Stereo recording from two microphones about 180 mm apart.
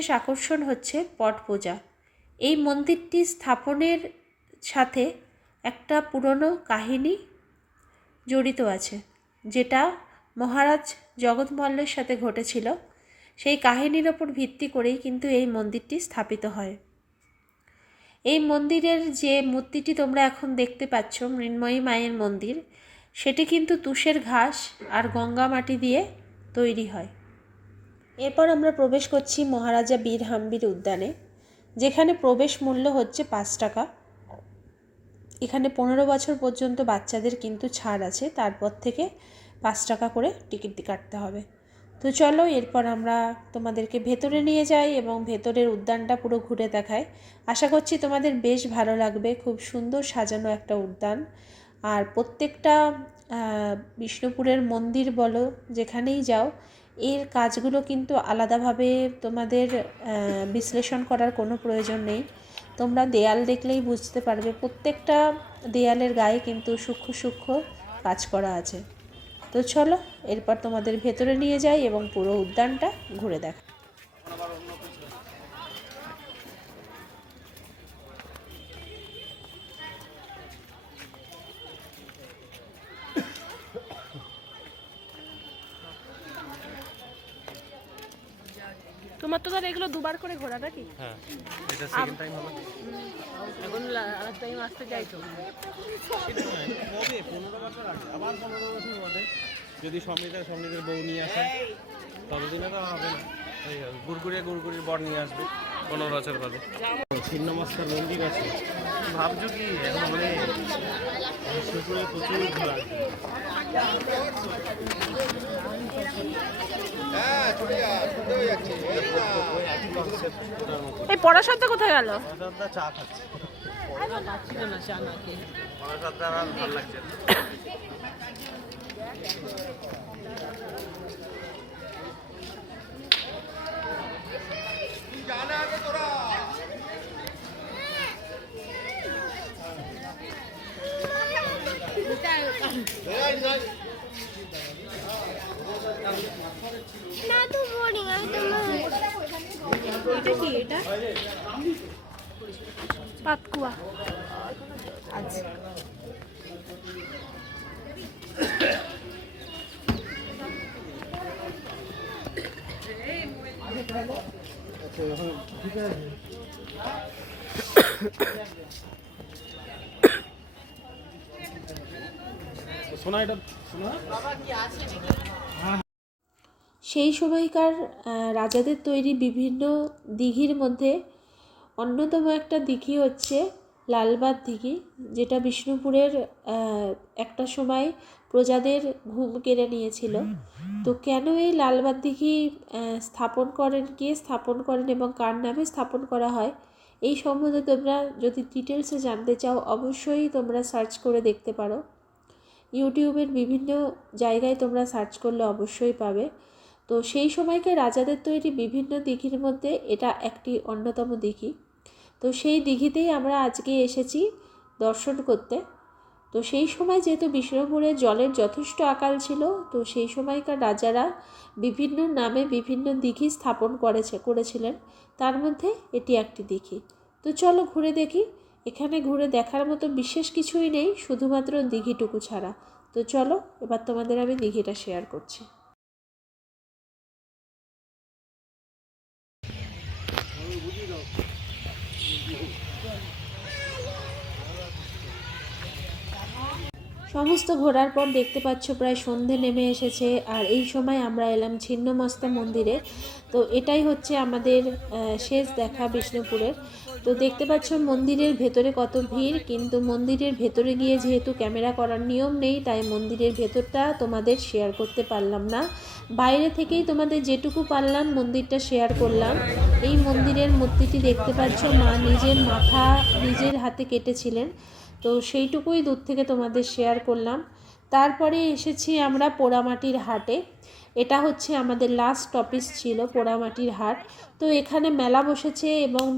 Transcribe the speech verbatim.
আকর্ষণ হচ্ছে পট পূজা। এই মন্দিরটি স্থাপনের সাথে একটা পুরনো কাহিনী জড়িত আছে, যেটা মহারাজ জগৎমল্লের সাথে ঘটেছিল। সেই কাহিনীর ওপর ভিত্তি করেই কিন্তু এই মন্দিরটি স্থাপিত হয়। এই মন্দিরের যে মূর্তিটি তোমরা এখন দেখতে পাচ্ছ, মৃন্ময়ী মায়ের মন্দির, সেটি কিন্তু তুষের ঘাস আর গঙ্গা মাটি দিয়ে তৈরি হয়। এরপর আমরা প্রবেশ করছি মহারাজা বীর হাম্বির উদ্যানে, যেখানে প্রবেশ মূল্য হচ্ছে পাঁচ টাকা। এখানে পনেরো বছর পর্যন্ত বাচ্চাদের কিন্তু ছাড় আছে, তারপর থেকে পাঁচ টাকা করে টিকিট কাটতে হবে। তো চলো এরপর আমরা তোমাদেরকে ভেতরে নিয়ে যাই এবং ভেতরের উদ্যানটা পুরো ঘুরে দেখাই। আশা করছি তোমাদের বেশ ভালো লাগবে। খুব সুন্দর সাজানো একটা উদ্যান, আর প্রত্যেকটা বিষ্ণুপুরের মন্দির বলো, যেখানেই যাও, এর কাজগুলো কিন্তু আলাদাভাবে তোমাদের বিশ্লেষণ করার কোনো প্রয়োজন নেই। তোমরা দেয়াল দেখলেই বুঝতে পারবে, প্রত্যেকটা দেয়ালের গায়ে কিন্তু সূক্ষ্ম সূক্ষ্ম কাজ করা আছে। তো চলো এরপর তোমাদের ভেতরে নিয়ে যাই এবং পুরো উদ্যানটা ঘুরে দেখা। তোমার তো ধর এগুলো দুবার করে ঘোরা নাকি? হ্যাঁ, এটা সেকেন্ড টাইম হলো। এখন আরেক টাইম আসতে চাইছো? কবে? পনেরো বছর আগে, আবার পনেরো বছর বাদে যদি সমৃদ্ধের সমৃদ্ধের বউ নিয়ে আসে, ততদিনে তো হবে না। এই গুড়গুড়িয়া গুড়গুড়ির বর নিয়ে আসবে পনেরো বছর বাদে। ছিন্নমস্কার মন্দির আছে, ভাবছো কি এখন মানে বিষ্ণুপুরে প্রচুর ঘোরা। এই পড়াশোনা কোথায় গেল? চা খাচ্ছে। ভালো লাগছে। পাতকুয়া আচ্ছা। সেই সময়কার রাজাদের তৈরি বিভিন্ন দিঘির মধ্যে অন্যতম একটা দিঘি হচ্ছে লালবাগ দিঘি, যেটা বিষ্ণুপুরের একটা সময় প্রজাদের ঘুম কেড়ে নিয়েছিল। তো কেন এই লালবাগ দিঘি স্থাপন করেন, কে স্থাপন করেন এবং কার নামে স্থাপন করা হয়, এই সম্বন্ধে তোমরা যদি ডিটেলসে জানতে চাও অবশ্যই তোমরা সার্চ করে দেখতে পারো। ইউটিউবের বিভিন্ন জায়গায় তোমরা সার্চ করলে অবশ্যই পাবে। তো সেই সময়কে রাজাদের তৈরি বিভিন্ন দিঘির মধ্যে এটা একটি অন্যতম দিঘি। তো সেই দিঘিতেই আমরা আজকে এসেছি দর্শন করতে। তো সেই সময় যেহেতু বিষ্ণুপুরে জলের যথেষ্ট আকাল ছিল, তো সেই সময়কার রাজারা বিভিন্ন নামে বিভিন্ন দিঘি স্থাপন করেছে করেছিলেন তার মধ্যে এটি একটি দিঘি। তো চলো ঘুরে দেখি। এখানে ঘুরে দেখার মতো বিশেষ কিছুই নেই, শুধুমাত্র দিঘিটুকু ছাড়া। তো চলো এবার তোমাদের আমি দিঘিটা শেয়ার করছি। সমস্ত ঘোরার পর দেখতে পাচ্ছ প্রায় সন্ধে নেমে এসেছে, আর এই সময় আমরা এলাম ছিন্নমস্তা মন্দিরে। তো এটাই হচ্ছে আমাদের শেষ দেখা বিষ্ণুপুরের। তো দেখতে পাচ্ছ মন্দিরের ভেতরে কত ভিড়, কিন্তু মন্দিরের ভেতরে গিয়ে যেহেতু ক্যামেরা করার নিয়ম নেই, তাই মন্দিরের ভেতরটা তোমাদের শেয়ার করতে পারলাম না। বাইরে থেকেই তোমাদের যেটুকু পারলাম মন্দিরটা শেয়ার করলাম। এই মন্দিরের মূর্তিটি দেখতে পাচ্ছ মা নিজের মাথা নিজের হাতে কেটেছিলেন, তো সেইটুকুই দূর থেকে তোমাদের শেয়ার করলাম। তারপরে এসেছি আমরা পোড়ামাটির হাটে। এটা হচ্ছে আমাদের লাস্ট স্টপেজ ছিল পোড়ামাটির হাট। তো এখানে মেলা বসেছে এবং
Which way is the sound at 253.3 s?
Centre (ahead or behind).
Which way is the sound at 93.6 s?
20° left (ahead or behind).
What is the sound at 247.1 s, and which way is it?
A woman's voice, centre (ahead or behind).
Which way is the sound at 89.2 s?
10° left (ahead or behind).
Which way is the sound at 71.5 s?
Centre (ahead or behind).